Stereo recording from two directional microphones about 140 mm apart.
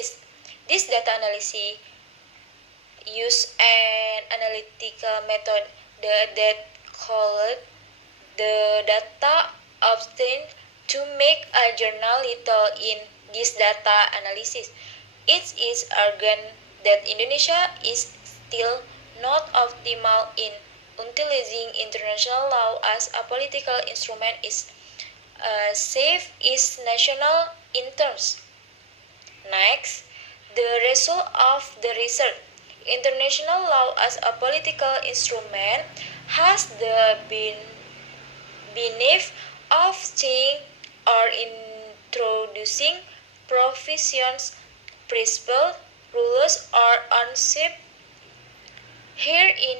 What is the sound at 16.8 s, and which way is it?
A woman's voice, 45° right (ahead or behind).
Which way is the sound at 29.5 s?
45° right (ahead or behind).